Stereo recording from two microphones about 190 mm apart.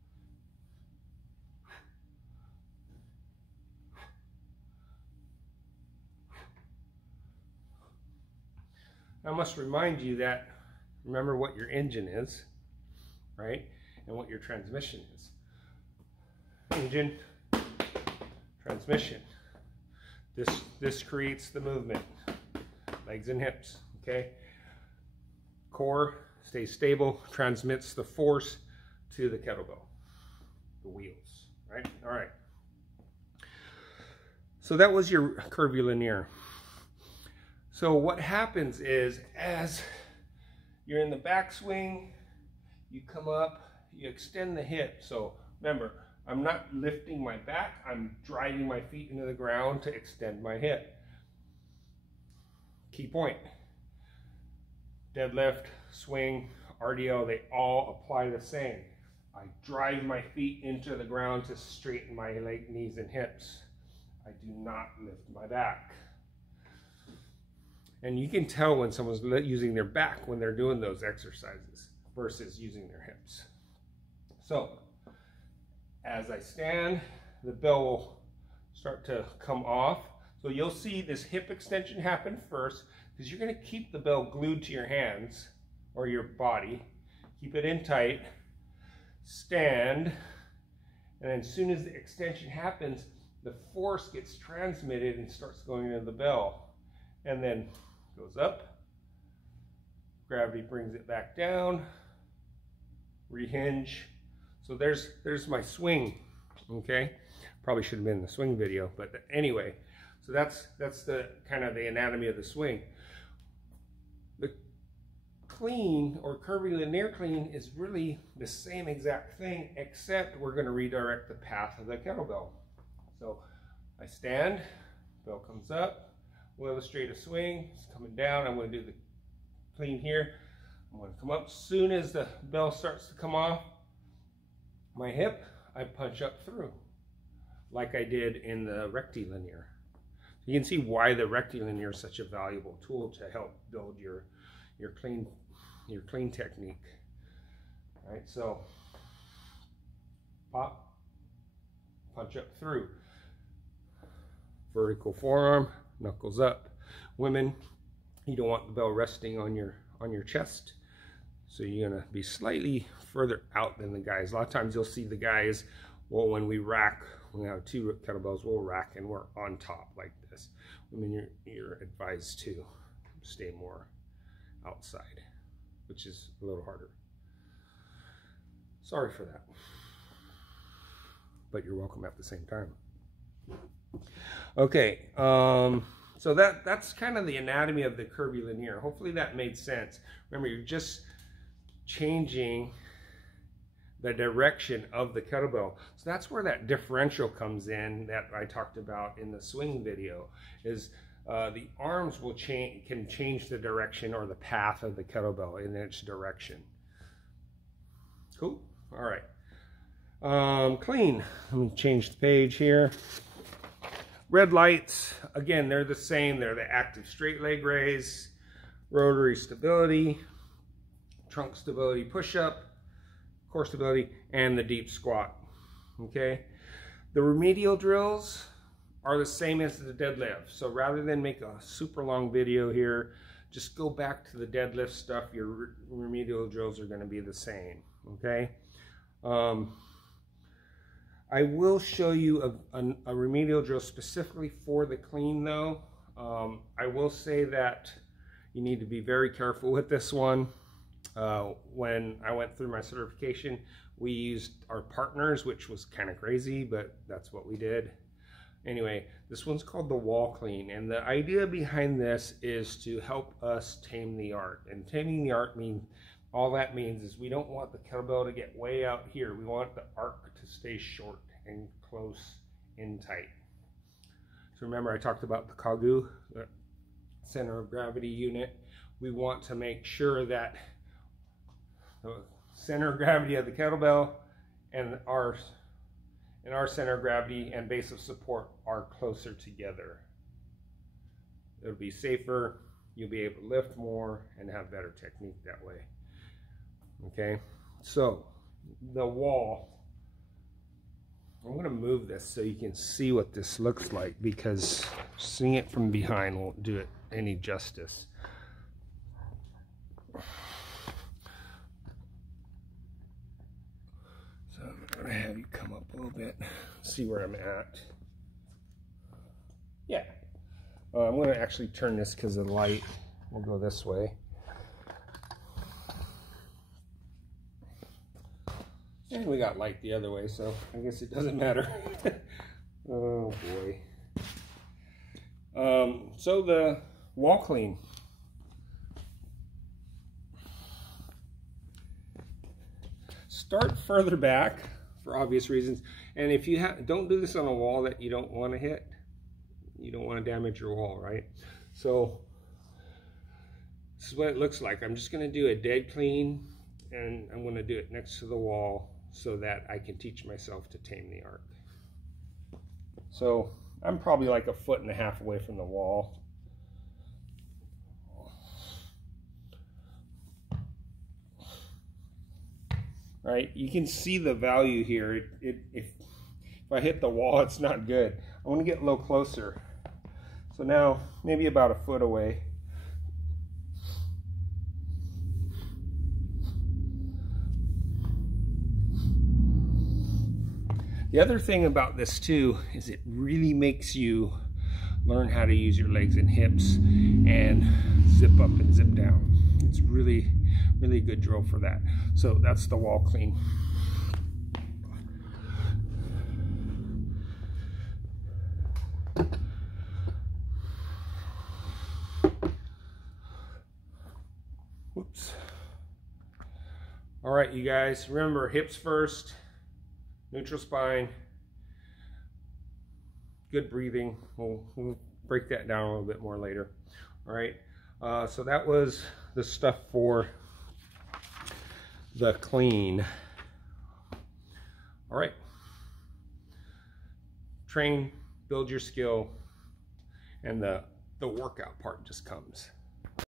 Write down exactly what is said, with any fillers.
I must remind you that, remember what your engine is, right? And what your transmission is. Engine, transmission. This, this creates the movement, legs and hips, okay? Core stays stable, transmits the force to the kettlebell, the wheels, right? All right. So that was your curvilinear. So what happens is, as you're in the backswing, you come up, you extend the hip. So remember, I'm not lifting my back, I'm driving my feet into the ground to extend my hip. Key point. Deadlift, swing, R D O, they all apply the same. I drive my feet into the ground to straighten my leg, knees, and hips. I do not lift my back. And you can tell when someone's using their back when they're doing those exercises versus using their hips. So, as I stand, the bell will start to come off. So you'll see this hip extension happen first, because you're going to keep the bell glued to your hands or your body. Keep it in tight. Stand. And then as soon as the extension happens, the force gets transmitted and starts going into the bell. And then goes up. Gravity brings it back down. Rehinge. So there's there's my swing, okay? Probably should have been in the swing video, but anyway. So that's that's the kind of the anatomy of the swing. The clean or curvilinear clean is really the same exact thing, except we're going to redirect the path of the kettlebell. So I stand, bell comes up, we'll illustrate a swing, it's coming down, I'm going to do the clean here. I'm going to come up. As soon as the bell starts to come off my hip, I punch up through, like I did in the rectilinear. You can see why the rectilinear is such a valuable tool to help build your your clean your clean technique. All right, so pop, punch up through, vertical forearm, knuckles up. Women, you don't want the bell resting on your on your chest, so you're gonna be slightly further out than the guys. A lot of times you'll see the guys, well, when we rack, when we have two kettlebells, we'll rack and we're on top like this. I mean, you're, you're advised to stay more outside, which is a little harder. Sorry for that, but you're welcome at the same time. Okay, um, so that that's kind of the anatomy of the curvilinear. Hopefully that made sense. Remember, you're just changing the direction of the kettlebell. So that's where that differential comes in that I talked about in the swing video, is uh, the arms will change, can change the direction or the path of the kettlebell in its direction. Cool, all right. Um, clean, let me change the page here. Red lights, again, they're the same. They're the active straight leg raise, rotary stability, trunk stability push-up, core stability, and the deep squat, okay? The remedial drills are the same as the deadlift. So rather than make a super long video here, just go back to the deadlift stuff. Your remedial drills are gonna be the same, okay? Um, I will show you a, a, a remedial drill specifically for the clean though. Um, I will say that you need to be very careful with this one. Uh, when I went through my certification, we used our partners, which was kind of crazy, but that's what we did. Anyway, this one's called the wall clean, and the idea behind this is to help us tame the art. And taming the art means, all that means is we don't want the kettlebell to get way out here. We want the arc to stay short and close and tight. So remember I talked about the COGU, the center of gravity unit. We want to make sure that the center of gravity of the kettlebell and our and our center of gravity and base of support are closer together. It'll be safer, you'll be able to lift more and have better technique that way. Okay, so the wall, I'm going to move this so you can see what this looks like, because seeing it from behind won't do it any justice. So I'm going to have you come up a little bit, see where I'm at. Yeah, uh, I'm going to actually turn this because of the light. We'll go this way. And we got light the other way, so I guess it doesn't matter. Oh boy. Um, so the wall clean. Start further back for obvious reasons. And if you have, don't do this on a wall that you don't want to hit. You don't want to damage your wall, right? So this is what it looks like. I'm just going to do a dead clean, and I'm going to do it next to the wall, so that I can teach myself to tame the arc. So I'm probably like a foot and a half away from the wall. Right, you can see the value here. It, it, if, if I hit the wall, it's not good. I want to get a little closer. So now, maybe about a foot away. The other thing about this too is it really makes you learn how to use your legs and hips and zip up and zip down. It's really, really a good drill for that. So that's the wall clean. Whoops. All right, you guys, remember hips first. Neutral spine, good breathing. We'll, we'll break that down a little bit more later. All right, uh, so that was the stuff for the clean. All right, train, build your skill, and the, the workout part just comes.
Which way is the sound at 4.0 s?
10° right (ahead or behind).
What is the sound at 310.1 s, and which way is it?
Snort, 5° right (ahead or behind).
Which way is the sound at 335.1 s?
5° left (ahead or behind).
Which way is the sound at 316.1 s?
10° right (ahead or behind).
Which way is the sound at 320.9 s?
10° right (ahead or behind).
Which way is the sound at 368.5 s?
5° right (ahead or behind).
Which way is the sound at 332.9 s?
5° right (ahead or behind).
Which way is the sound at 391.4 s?
Centre (ahead or behind).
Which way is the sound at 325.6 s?
15° left (ahead or behind).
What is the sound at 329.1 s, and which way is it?
Speech, centre (ahead or behind).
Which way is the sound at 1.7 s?
5° right (ahead or behind).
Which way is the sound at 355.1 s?
5° left (ahead or behind).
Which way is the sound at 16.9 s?
10° right (ahead or behind).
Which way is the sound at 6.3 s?
10° right (ahead or behind).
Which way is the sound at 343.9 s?
Centre (ahead or behind).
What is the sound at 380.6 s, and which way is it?
Speech, 20° right (ahead or behind).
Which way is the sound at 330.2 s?
25° right (ahead or behind).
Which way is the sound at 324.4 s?
15° left (ahead or behind).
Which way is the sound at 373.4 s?
Centre (ahead or behind).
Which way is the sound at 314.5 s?
Centre (ahead or behind).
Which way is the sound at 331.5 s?
Centre (ahead or behind).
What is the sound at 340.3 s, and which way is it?
Gasp, 25° left (ahead or behind).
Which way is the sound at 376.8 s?
Centre (ahead or behind).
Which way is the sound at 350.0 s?
5° left (ahead or behind).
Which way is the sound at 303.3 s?
Centre (ahead or behind).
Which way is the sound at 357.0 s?
5° left (ahead or behind).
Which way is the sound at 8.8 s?
5° right (ahead or behind).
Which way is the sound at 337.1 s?
15° left (ahead or behind).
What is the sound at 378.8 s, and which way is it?
Speech, 20° right (ahead or behind).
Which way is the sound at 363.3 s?
5° right (ahead or behind).